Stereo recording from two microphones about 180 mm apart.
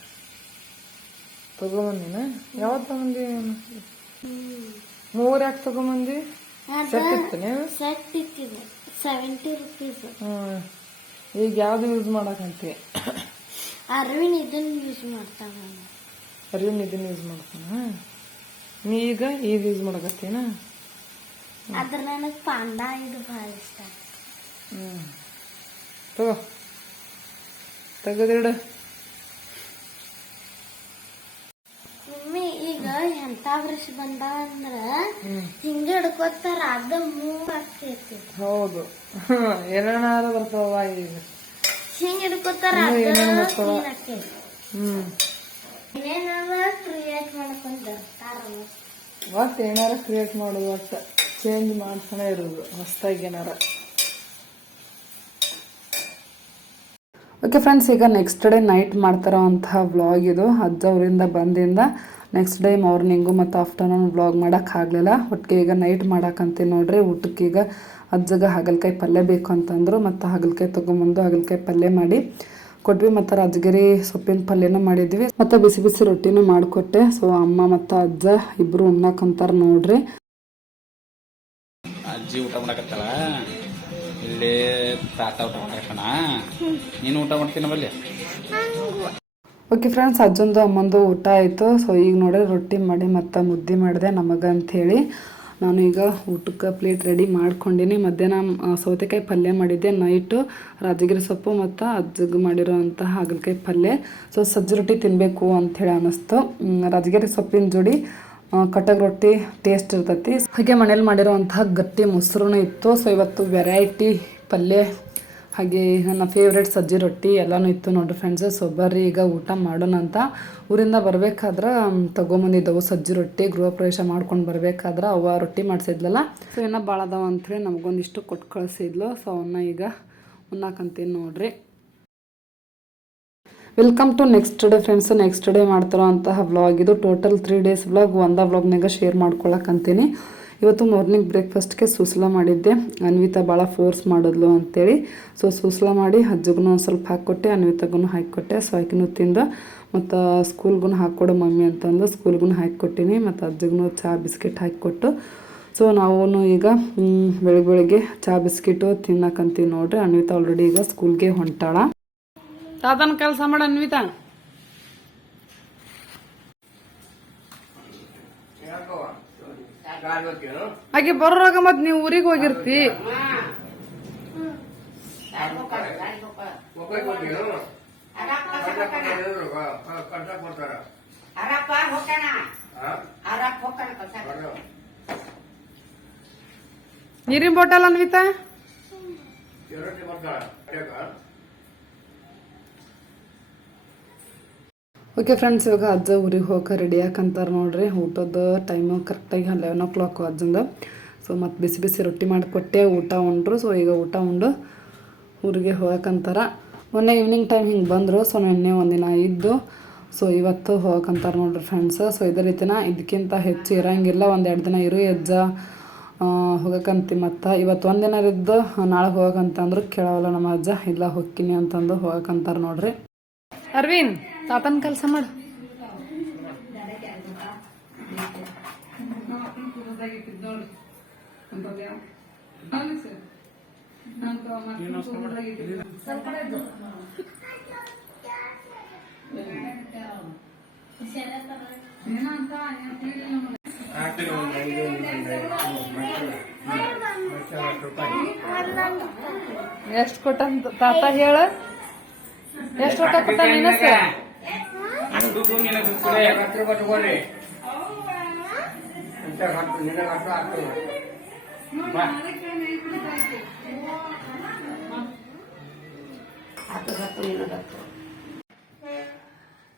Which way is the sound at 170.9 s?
Centre (ahead or behind).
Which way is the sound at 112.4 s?
15° right (ahead or behind).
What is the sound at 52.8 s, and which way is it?
Speech, centre (ahead or behind).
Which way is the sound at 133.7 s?
15° right (ahead or behind).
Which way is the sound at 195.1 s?
15° right (ahead or behind).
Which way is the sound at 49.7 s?
10° right (ahead or behind).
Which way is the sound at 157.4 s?
10° right (ahead or behind).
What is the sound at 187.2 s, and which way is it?
A woman's voice, centre (ahead or behind).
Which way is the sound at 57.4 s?
15° right (ahead or behind).